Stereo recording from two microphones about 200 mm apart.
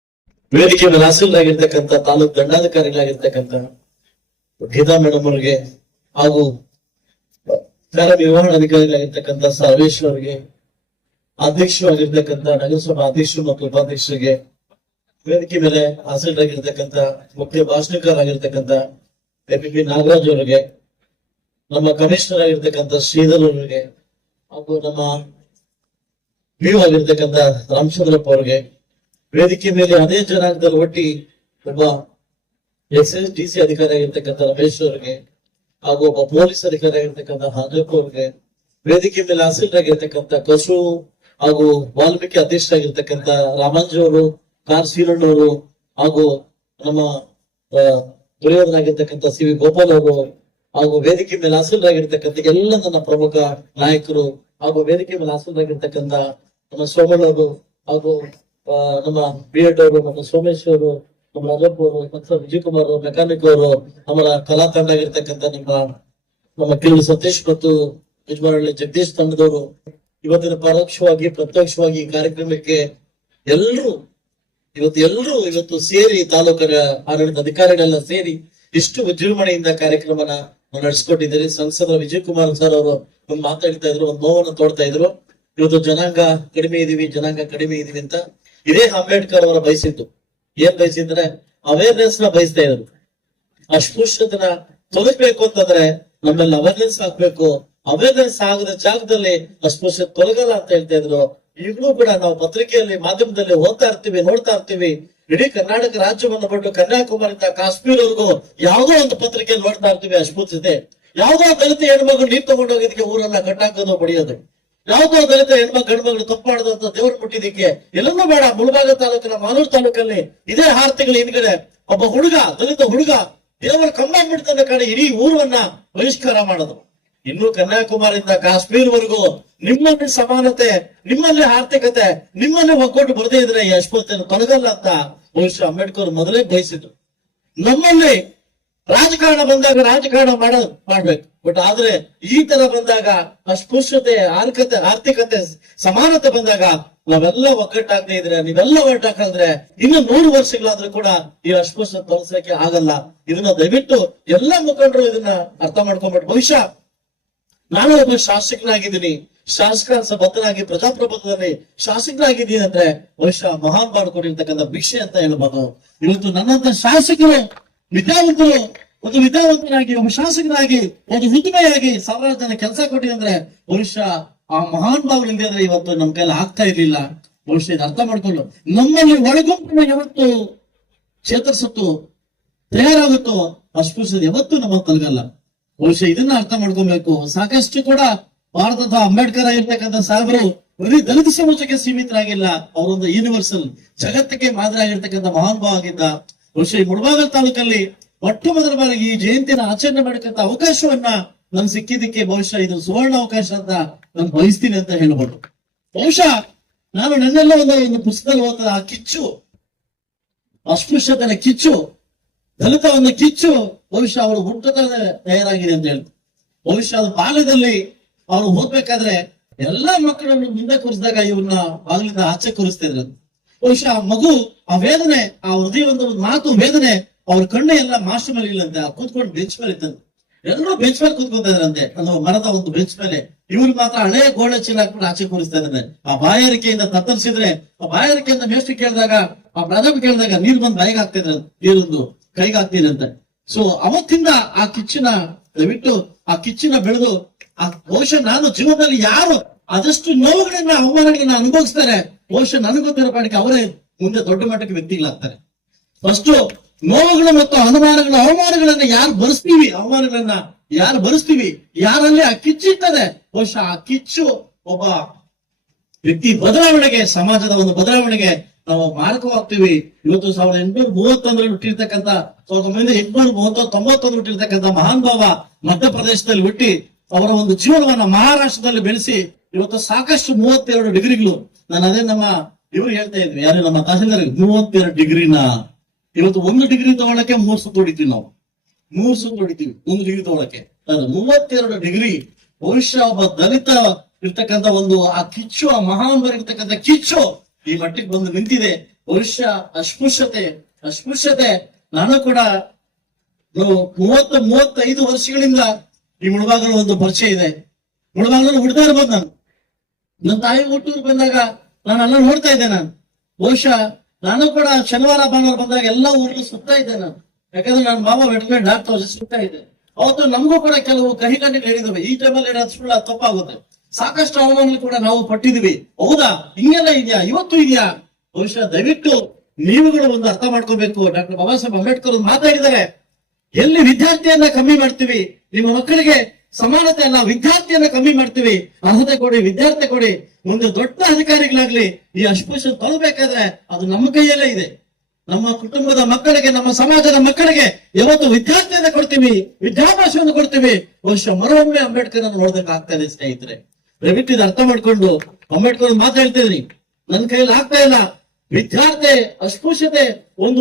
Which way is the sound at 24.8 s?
55° left (ahead or behind).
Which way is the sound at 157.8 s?
55° left (ahead or behind).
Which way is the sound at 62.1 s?
55° left (ahead or behind).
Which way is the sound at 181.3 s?
55° left (ahead or behind).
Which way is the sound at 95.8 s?
55° left (ahead or behind).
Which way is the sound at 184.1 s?
55° left (ahead or behind).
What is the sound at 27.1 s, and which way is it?
A man's voice, 55° left (ahead or behind).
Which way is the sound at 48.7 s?
55° left (ahead or behind).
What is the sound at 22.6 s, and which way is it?
A man's voice, 55° left (ahead or behind).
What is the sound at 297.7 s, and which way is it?
A man's voice, 55° left (ahead or behind).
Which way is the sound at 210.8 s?
55° left (ahead or behind).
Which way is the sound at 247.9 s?
55° left (ahead or behind).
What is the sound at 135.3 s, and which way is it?
A man's voice, 55° left (ahead or behind).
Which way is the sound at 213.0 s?
55° left (ahead or behind).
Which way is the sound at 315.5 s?
55° left (ahead or behind).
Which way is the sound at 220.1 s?
55° left (ahead or behind).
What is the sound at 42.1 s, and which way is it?
A man's voice, 55° left (ahead or behind).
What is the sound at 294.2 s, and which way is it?
Speech, 55° left (ahead or behind).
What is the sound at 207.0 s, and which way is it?
Speech, 55° left (ahead or behind).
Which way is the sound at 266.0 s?
50° left (ahead or behind).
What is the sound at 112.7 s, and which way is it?
A man's voice, 55° left (ahead or behind).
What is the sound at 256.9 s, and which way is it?
A man's voice, 55° left (ahead or behind).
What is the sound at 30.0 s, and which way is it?
A man's voice, 55° left (ahead or behind).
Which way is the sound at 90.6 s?
55° left (ahead or behind).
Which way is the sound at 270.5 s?
55° left (ahead or behind).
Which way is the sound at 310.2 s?
55° left (ahead or behind).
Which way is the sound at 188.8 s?
55° left (ahead or behind).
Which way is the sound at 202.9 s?
55° left (ahead or behind).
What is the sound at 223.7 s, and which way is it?
Speech, 55° left (ahead or behind).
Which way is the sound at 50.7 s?
55° left (ahead or behind).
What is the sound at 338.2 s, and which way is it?
A man's voice, 55° left (ahead or behind).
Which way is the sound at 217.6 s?
55° left (ahead or behind).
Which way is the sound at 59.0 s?
55° left (ahead or behind).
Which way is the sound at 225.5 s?
55° left (ahead or behind).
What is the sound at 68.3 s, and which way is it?
Speech, 55° left (ahead or behind).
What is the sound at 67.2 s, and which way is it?
A man's voice, 55° left (ahead or behind).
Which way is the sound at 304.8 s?
55° left (ahead or behind).